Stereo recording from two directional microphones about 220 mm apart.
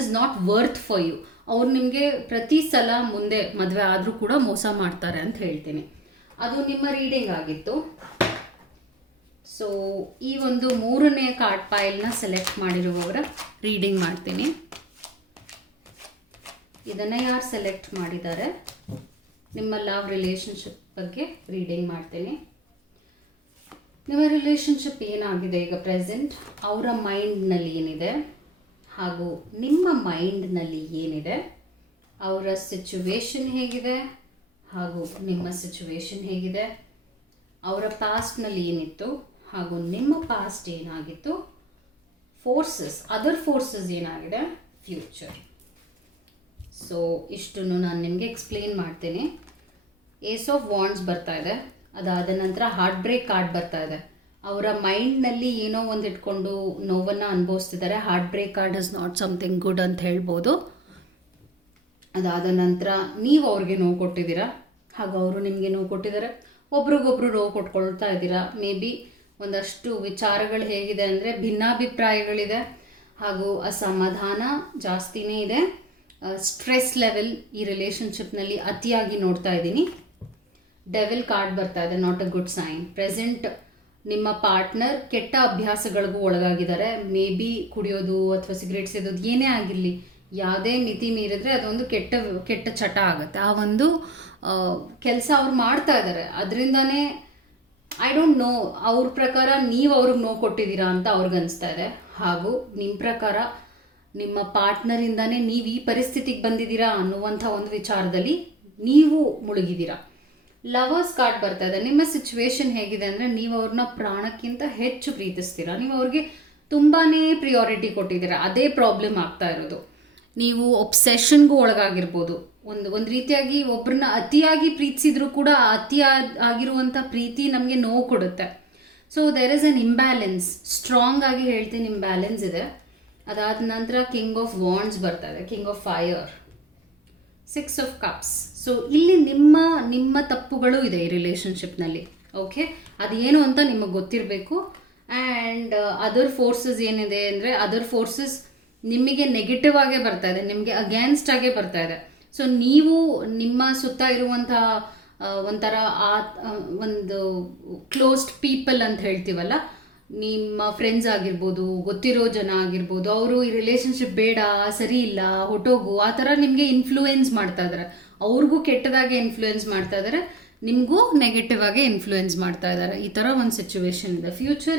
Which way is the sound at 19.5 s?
45° right (ahead or behind).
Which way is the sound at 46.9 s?
45° right (ahead or behind).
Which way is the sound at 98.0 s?
40° right (ahead or behind).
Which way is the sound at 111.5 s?
45° right (ahead or behind).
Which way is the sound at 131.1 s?
50° right (ahead or behind).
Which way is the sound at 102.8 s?
45° right (ahead or behind).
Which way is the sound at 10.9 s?
45° right (ahead or behind).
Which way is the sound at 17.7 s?
45° right (ahead or behind).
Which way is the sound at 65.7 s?
40° right (ahead or behind).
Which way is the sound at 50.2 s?
40° right (ahead or behind).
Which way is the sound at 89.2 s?
45° right (ahead or behind).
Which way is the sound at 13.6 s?
55° right (ahead or behind).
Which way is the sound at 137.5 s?
45° right (ahead or behind).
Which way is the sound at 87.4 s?
45° right (ahead or behind).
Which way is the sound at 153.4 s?
45° right (ahead or behind).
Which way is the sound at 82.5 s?
40° right (ahead or behind).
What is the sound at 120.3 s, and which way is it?
A woman's voice, 55° right (ahead or behind).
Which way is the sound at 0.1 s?
45° right (ahead or behind).